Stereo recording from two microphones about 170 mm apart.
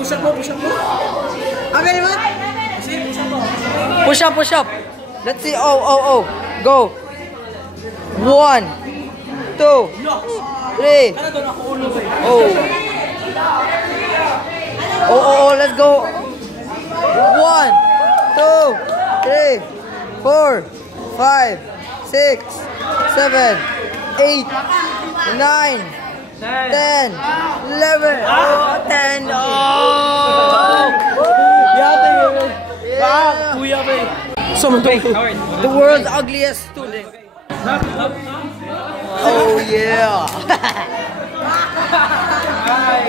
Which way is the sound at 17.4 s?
25° left (ahead or behind).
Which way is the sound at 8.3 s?
5° left (ahead or behind).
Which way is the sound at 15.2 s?
5° left (ahead or behind).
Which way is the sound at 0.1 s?
Centre (ahead or behind).